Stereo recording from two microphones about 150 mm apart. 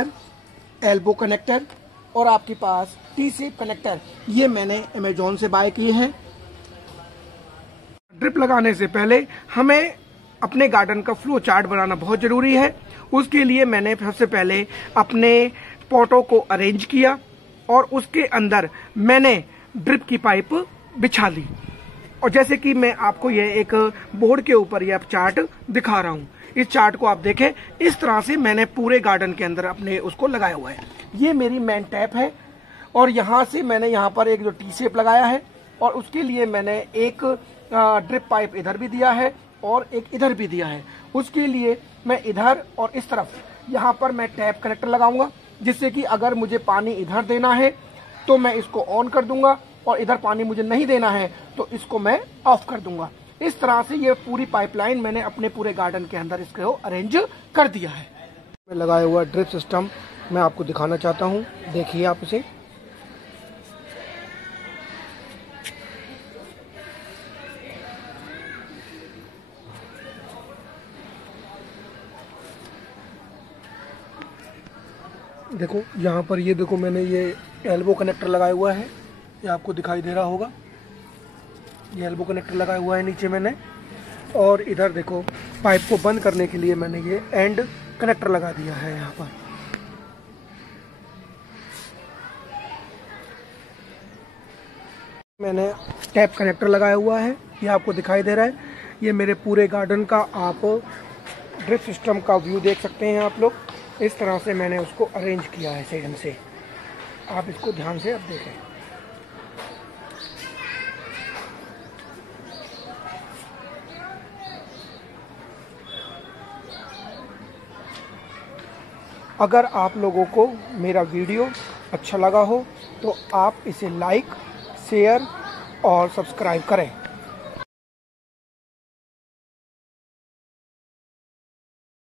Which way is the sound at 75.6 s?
Centre (ahead or behind).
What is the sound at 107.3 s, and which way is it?
Speech, 15° left (ahead or behind).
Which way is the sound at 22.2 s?
15° right (ahead or behind).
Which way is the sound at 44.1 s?
30° right (ahead or behind).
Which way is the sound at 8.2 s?
15° right (ahead or behind).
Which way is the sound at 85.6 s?
Centre (ahead or behind).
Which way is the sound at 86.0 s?
15° left (ahead or behind).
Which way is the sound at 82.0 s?
15° left (ahead or behind).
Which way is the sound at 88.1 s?
10° left (ahead or behind).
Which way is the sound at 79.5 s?
5° left (ahead or behind).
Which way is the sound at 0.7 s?
25° right (ahead or behind).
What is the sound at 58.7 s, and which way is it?
Speech, 10° left (ahead or behind).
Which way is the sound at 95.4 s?
Centre (ahead or behind).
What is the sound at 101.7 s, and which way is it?
Speech, centre (ahead or behind).